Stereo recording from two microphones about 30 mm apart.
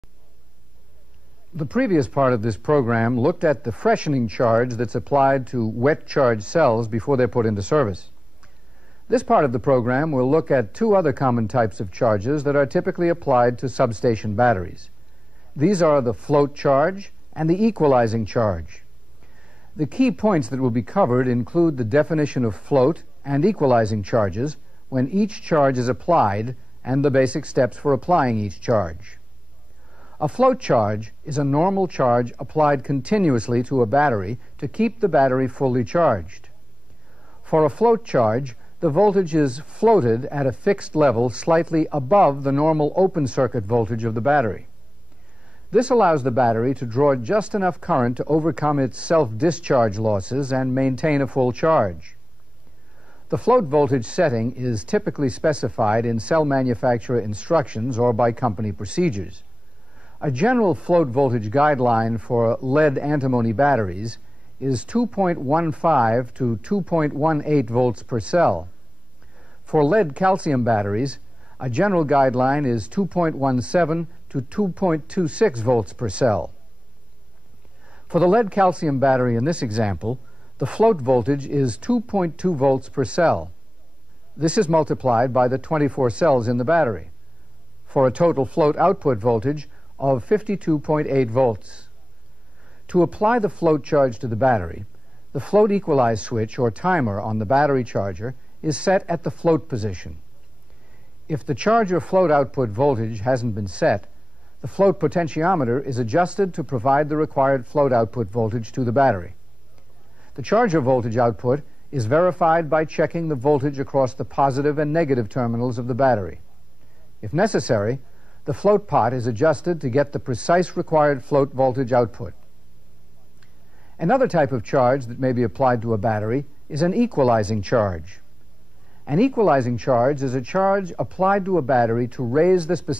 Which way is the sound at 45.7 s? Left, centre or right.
Right.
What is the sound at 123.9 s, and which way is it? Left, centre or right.
A man's voice, right.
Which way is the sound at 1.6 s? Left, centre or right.
Right.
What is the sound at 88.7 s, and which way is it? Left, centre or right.
Speech, right.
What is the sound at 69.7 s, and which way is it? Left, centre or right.
Speech, right.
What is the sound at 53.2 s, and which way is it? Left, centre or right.
Speech, right.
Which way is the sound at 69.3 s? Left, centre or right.
Right.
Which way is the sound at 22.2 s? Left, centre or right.
Right.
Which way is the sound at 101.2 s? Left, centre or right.
Right.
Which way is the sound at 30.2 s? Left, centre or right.
Right.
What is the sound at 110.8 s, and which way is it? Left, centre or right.
A man's voice, right.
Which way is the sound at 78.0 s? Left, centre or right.
Right.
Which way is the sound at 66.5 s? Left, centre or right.
Right.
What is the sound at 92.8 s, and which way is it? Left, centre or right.
Speech, right.